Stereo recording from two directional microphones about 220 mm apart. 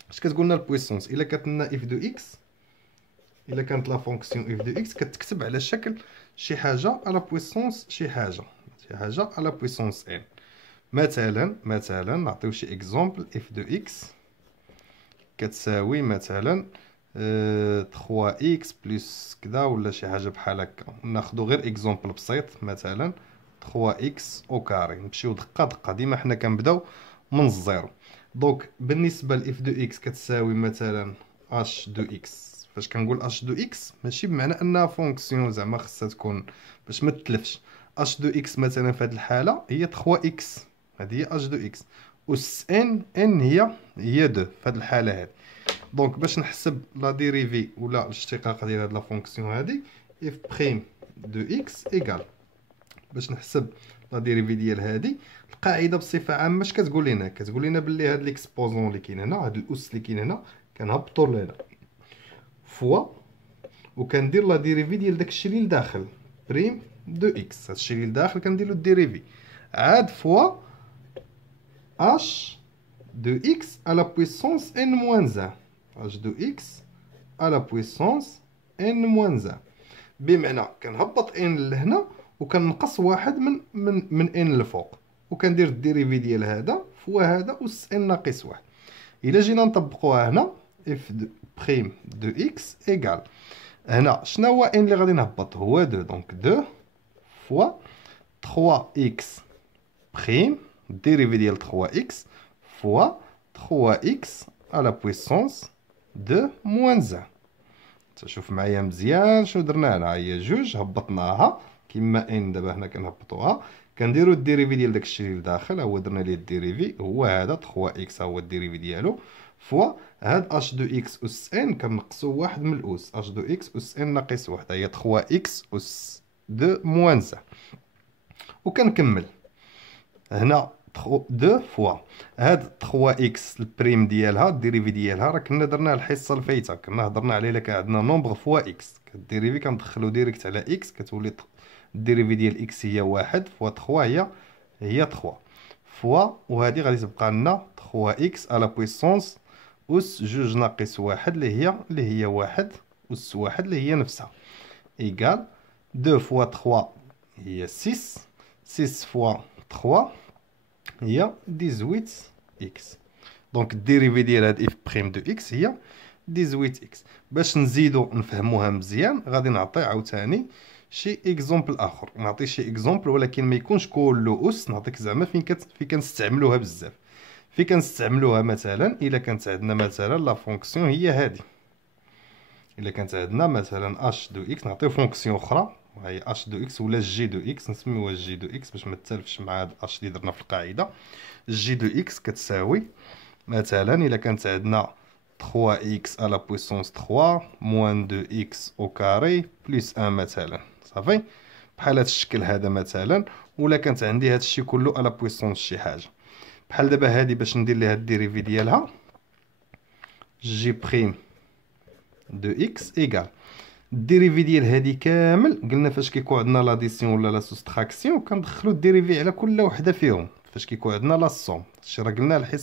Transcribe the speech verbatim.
اش كتقول لنا البويسونس؟ الا كانت لنا اف دو اكس، الا كانت لا فونكسيون اف دو اكس كتكتب على شكل شي حاجه على بويسونس شي حاجه شي حاجه على بويسونس ان. مثلا مثلا نعطيو شي اكزومبل، اف دو اكس كتساوي مثلا ثلاثة اكس بلس كذا ولا شي حاجه بحال هكا. ناخذ غير اكزومبل بسيط، مثلا ثلاثة اكس او كاري. نمشيو دقه دقه، ديما حنا كنبداو من الزيرو. دونك بالنسبه لاف دو اكس كتساوي مثلا اش دو اكس. فاش كنقول اش دو اكس ماشي بمعنى انها فونكسيون زعما خصها تكون باش ما تتلفش. اش دو اكس مثلا في هذه الحاله هي ثلاثة اكس، هذه هي اش دو اكس، اس ان ان هي هي اثنين في هذه الحاله هذه. دونك باش نحسب لا ديريفي ولا الاشتقاق ديال هاد لا فونكسيون هذه، اف بريم دو اكس ايكال، باش نحسب لا ديريفي ديال هذه القاعده بصفه عامه اش كتقول لنا؟ كتقول لنا باللي هاد ليكسبوزون اللي كاين هنا، هاد الاس اللي كاين هنا كنهبطو لهنا فوا وكندير لا ديريفي ديال داكشي اللي لداخل بريم دو اكس. هادشي اللي لداخل كندير له الديريفي عاد فوا اش دو اكس على بويسونس ان موان واحد، اش دو اكس على بويسونس ان موان واحد، بمعنى كنهبط ان لهنا وكنقص واحد من من من ان لفوق وكندير الديريفي ديال هذا فوا هذا اس ان ناقص واحد. الا جينا نطبقوها هنا اف دو بريم دو اكس ايكال، هنا شنو هو ان اللي غادي نهبط؟ هو اثنين. دونك اثنين فوا ثلاثة اكس بريم، الديريفي ديال ثلاثة اكس فوا ثلاثة اكس على بويسونس اثنين موان واحد. تشوف معايا مزيان شنو درنا هنا، هي جوج هبطناها كيما ان، دابا هنا كنهبطوها كنديروا الديريفي ديال داكشي اللي لداخل، هو درنا ليه الديريفي هو هذا ثلاثة اكس هو الديريفي ديالو فوا هاد اش دو اكس اس ان كنقصوا واحد من الاس، اش دو اكس اس ان ناقص واحد هي ثلاثة اكس اس اثنين موان واحد. وكنكمل هنا اثنين فوا هاد ثلاثة اكس البريم ديالها الديريفي ديالها راه كنا درناه الحصه الفايته، كنا هضرنا عليه الا كان عندنا نومبر فوا اكس الديريفي كندخلو ديريكت على اكس كتولي الديريفي ديال اكس هي واحد فوا ثلاثة هي هي ثلاثة فوا وهذه غادي تبقى لنا ثلاثة اكس على بويسونس اس جوج ناقص واحد اللي هي اللي هي واحد اس واحد اللي هي نفسها ايكال اثنين فوا ثلاثة هي ستة، ستة فوا ثلاثة هي ثمانية اكس. دونك الديريفي ديال هاد اف بريم دو اكس هي ثمانية اكس. باش نزيدو نفهموها مزيان غادي نعطي عاوتاني شي اكزومبل اخر، نعطي شي اكزومبل ولكن ما يكونش كله اس، نعطيك زعما فين كت فين كنستعملوها بزاف. فين كنستعملوها مثلا الا كانت عندنا مثلا لا فونكسيون هي هذه، الا كانت عندنا مثلا اش دو اكس نعطيو فونكسيون اخرى هي اش دو اكس ولا جي دو اكس نسميوها جي دو اكس باش ما تتلفش مع هاد اش اللي درنا في القاعده. جي دو اكس كتساوي مثلا الا كانت عندنا ثلاثة اكس على بويسونس ثلاثة موان اثنين اكس او كاري بلس واحد مثلا، صافي بحال هاد الشكل هذا مثلا. ولا كانت عندي هاد الشيء كله على بويسونس شي حاجه بحال دابا هادي باش ندير ليها الديريفي ديالها جي بريم دو اكس ايكال الديريفي ديال هادي كامل. قلنا فاش كيكون عندنا لاديسيون ولا لا سوستراكسيون كندخلو الديريفي على كل وحده فيهم فاش كيكون عندنا لا سوم، هادشي راه قلنا الحصه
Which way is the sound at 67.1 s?
35° right (ahead or behind).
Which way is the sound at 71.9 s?
35° right (ahead or behind).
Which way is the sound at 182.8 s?
35° right (ahead or behind).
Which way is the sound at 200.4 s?
40° right (ahead or behind).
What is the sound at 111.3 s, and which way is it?
Speech, 35° right (ahead or behind).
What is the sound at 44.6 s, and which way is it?
Speech, 40° right (ahead or behind).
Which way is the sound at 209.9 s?
35° right (ahead or behind).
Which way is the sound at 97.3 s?
35° right (ahead or behind).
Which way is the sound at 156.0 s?
35° right (ahead or behind).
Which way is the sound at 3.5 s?
40° right (ahead or behind).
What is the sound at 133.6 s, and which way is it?
Speech, 35° right (ahead or behind).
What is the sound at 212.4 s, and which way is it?
Speech, 35° right (ahead or behind).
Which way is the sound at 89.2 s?
40° right (ahead or behind).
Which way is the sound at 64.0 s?
35° right (ahead or behind).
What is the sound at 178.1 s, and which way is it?
Speech, 35° right (ahead or behind).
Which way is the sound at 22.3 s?
40° right (ahead or behind).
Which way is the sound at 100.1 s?
35° right (ahead or behind).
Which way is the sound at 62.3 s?
35° right (ahead or behind).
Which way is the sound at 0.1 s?
45° right (ahead or behind).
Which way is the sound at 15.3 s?
40° right (ahead or behind).